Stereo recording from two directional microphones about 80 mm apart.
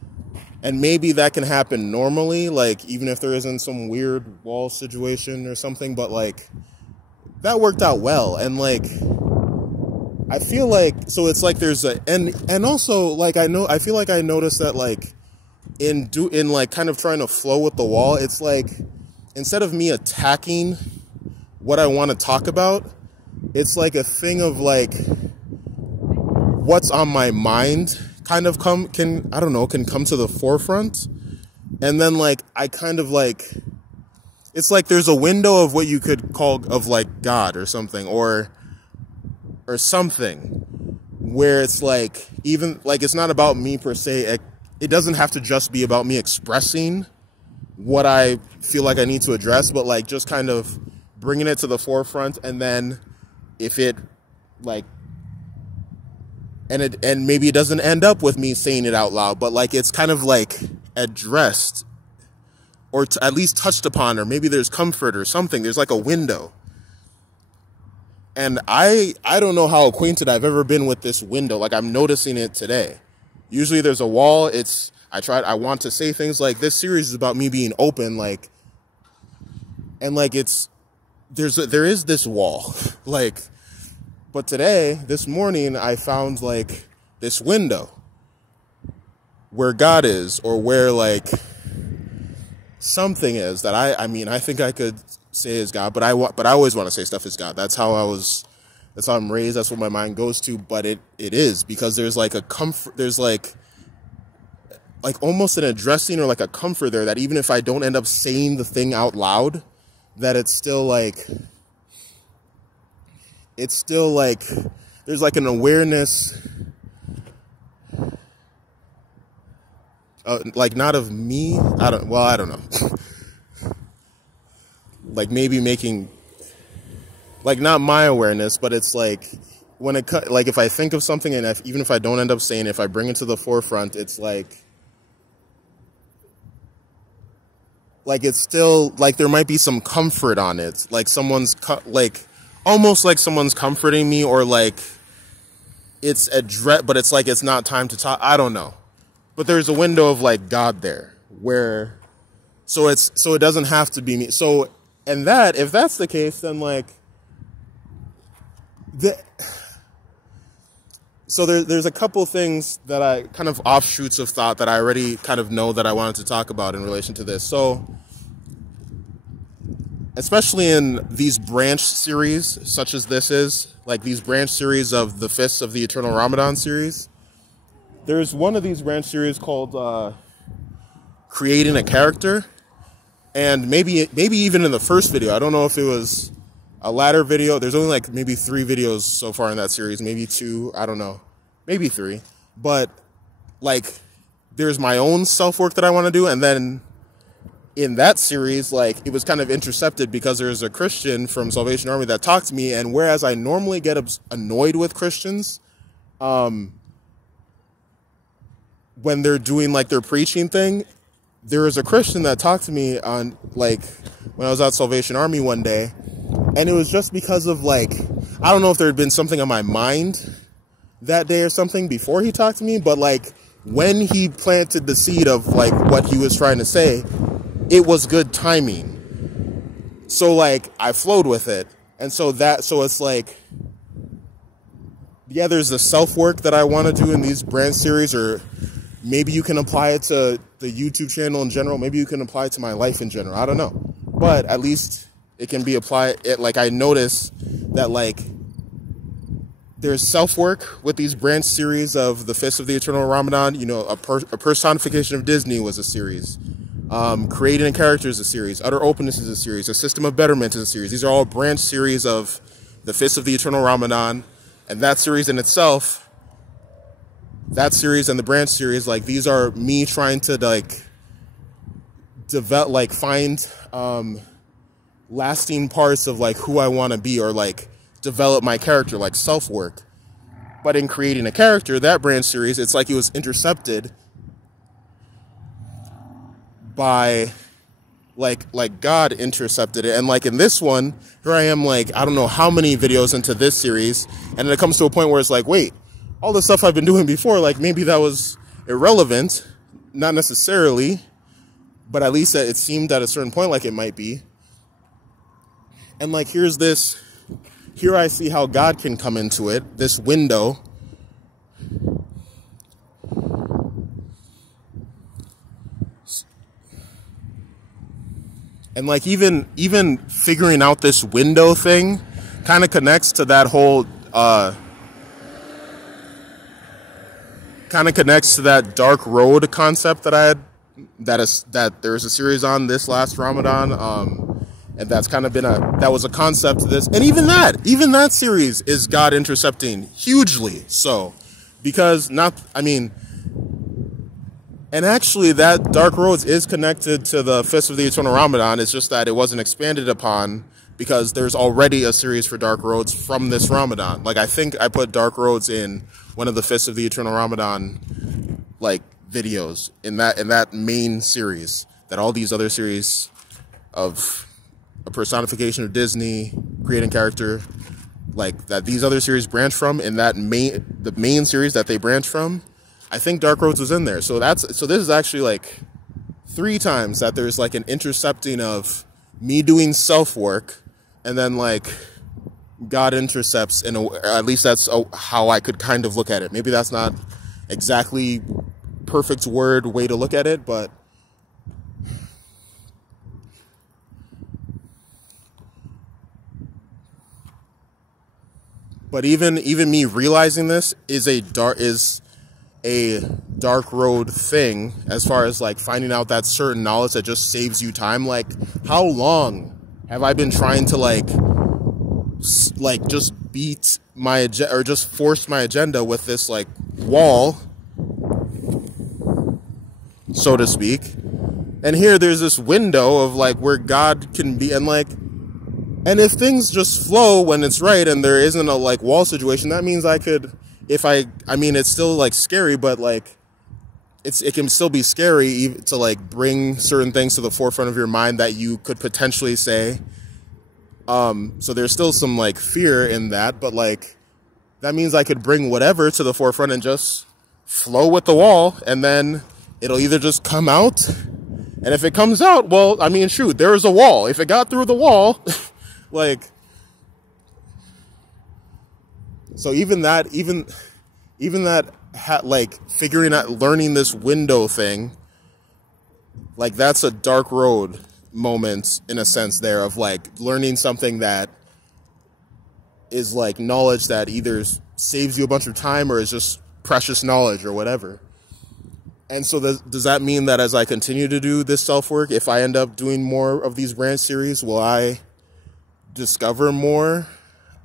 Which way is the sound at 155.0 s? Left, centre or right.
Right.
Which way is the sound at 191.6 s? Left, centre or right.
Centre.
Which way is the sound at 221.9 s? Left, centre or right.
Right.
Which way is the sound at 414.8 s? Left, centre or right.
Centre.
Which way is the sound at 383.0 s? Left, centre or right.
Right.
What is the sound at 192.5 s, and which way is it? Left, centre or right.
A man's voice, right.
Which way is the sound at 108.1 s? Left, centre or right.
Right.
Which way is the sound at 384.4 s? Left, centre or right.
Centre.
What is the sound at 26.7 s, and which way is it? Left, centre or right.
Speech, right.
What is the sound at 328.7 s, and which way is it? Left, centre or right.
Speech, right.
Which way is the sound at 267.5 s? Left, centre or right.
Centre.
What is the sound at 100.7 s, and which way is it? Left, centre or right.
Speech, right.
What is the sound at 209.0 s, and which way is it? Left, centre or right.
Speech, right.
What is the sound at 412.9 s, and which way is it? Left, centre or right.
Speech, right.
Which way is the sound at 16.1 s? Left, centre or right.
Centre.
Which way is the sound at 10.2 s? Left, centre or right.
Right.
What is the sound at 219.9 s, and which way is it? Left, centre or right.
Speech, right.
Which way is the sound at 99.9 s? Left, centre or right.
Right.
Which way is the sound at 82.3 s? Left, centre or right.
Right.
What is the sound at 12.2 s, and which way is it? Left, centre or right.
Speech, right.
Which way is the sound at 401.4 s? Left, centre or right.
Right.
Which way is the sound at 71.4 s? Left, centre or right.
Centre.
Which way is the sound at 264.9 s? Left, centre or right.
Centre.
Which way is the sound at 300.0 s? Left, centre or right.
Right.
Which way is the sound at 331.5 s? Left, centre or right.
Centre.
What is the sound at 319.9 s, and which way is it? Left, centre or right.
Speech, right.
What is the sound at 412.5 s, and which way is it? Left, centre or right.
Speech, right.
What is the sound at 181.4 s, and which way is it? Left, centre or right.
Speech, right.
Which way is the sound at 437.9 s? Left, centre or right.
Right.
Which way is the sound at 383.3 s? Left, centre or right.
Right.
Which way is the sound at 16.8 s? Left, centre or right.
Right.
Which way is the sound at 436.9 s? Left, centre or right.
Right.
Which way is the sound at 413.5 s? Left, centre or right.
Right.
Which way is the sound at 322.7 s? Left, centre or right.
Right.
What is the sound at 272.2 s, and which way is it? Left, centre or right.
A man's voice, right.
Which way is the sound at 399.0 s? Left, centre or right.
Right.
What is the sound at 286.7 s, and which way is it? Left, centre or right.
Speech, right.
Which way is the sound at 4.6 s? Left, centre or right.
Right.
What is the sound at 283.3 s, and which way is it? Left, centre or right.
Speech, right.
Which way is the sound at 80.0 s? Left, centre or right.
Right.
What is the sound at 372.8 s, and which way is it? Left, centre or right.
Speech, right.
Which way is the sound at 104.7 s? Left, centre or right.
Right.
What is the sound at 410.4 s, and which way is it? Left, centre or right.
Speech, right.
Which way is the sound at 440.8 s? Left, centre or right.
Right.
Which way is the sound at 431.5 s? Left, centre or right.
Right.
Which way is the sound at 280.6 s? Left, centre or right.
Right.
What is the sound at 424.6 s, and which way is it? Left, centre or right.
A man's voice, right.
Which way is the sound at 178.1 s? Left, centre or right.
Right.